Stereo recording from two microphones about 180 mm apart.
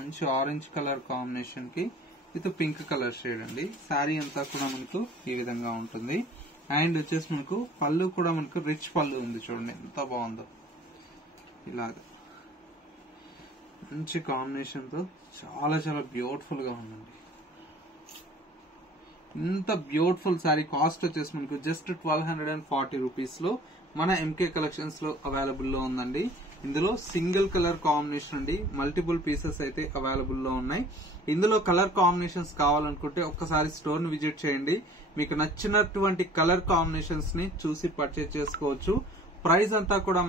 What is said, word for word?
మంచి orange colour combination కి with pink colour shade అండి. శారీ అంతా కూడా మనకు ఈ విధంగా ఉంటుంది. అండ్ వచ్చేసి మనకు పళ్ళు కూడా మనకు రిచ్ పళ్ళు ఉంది. చూడండి ఎంత బాగుందో. ఇలాగా మంచి కాంబినేషన్ తో చాలా చాలా బ్యూటిఫుల్ గా ఉందండి. ఇంత బ్యూటిఫుల్ శారీ కాస్ట్ వచ్చేసి మనకు just twelve hundred and forty rupees లో మన ఎంకే కలెక్షన్స్ లో అవైలబుల్ లో ఉందండి. ఇందులో సింగిల్ కలర్ కాంబినేషన్ అండి, మల్టిపుల్ పీసెస్ అయితే అవైలబుల్ లో ఉన్నాయి. ఇందులో కలర్ కాంబినేషన్స్ కావాలనుకుంటే ఒక్కసారి స్టోర్ ని విజిట్ చేయండి. మీకు నచ్చినటువంటి కలర్ కాంబినేషన్స్ ని చూసి పర్చేజ్ చేసుకోవచ్చు. ప్రైస్ అంతా కూడా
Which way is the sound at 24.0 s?
15° left (ahead or behind).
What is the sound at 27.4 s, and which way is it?
Speech, 20° left (ahead or behind).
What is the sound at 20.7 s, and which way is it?
A man's voice, 55° left (ahead or behind).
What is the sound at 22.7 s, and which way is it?
Speech, 35° left (ahead or behind).